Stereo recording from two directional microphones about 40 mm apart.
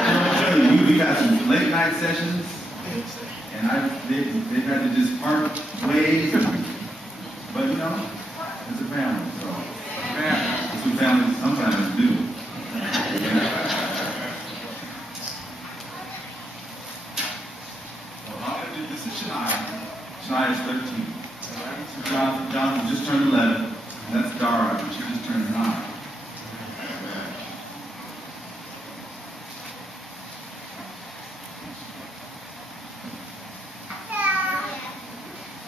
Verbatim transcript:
We, we got some late night sessions, and I they, they've had to just part ways. But you know, it's a family, so that's what families sometimes do. Well, this is Shania. Shania is thirteen. So Jonathan, Jonathan just turned eleven, and that's Dara, and she just turned nine.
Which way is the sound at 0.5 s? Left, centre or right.
Centre.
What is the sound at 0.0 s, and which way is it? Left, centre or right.
Music, centre.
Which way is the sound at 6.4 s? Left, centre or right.
Centre.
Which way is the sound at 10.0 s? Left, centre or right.
Centre.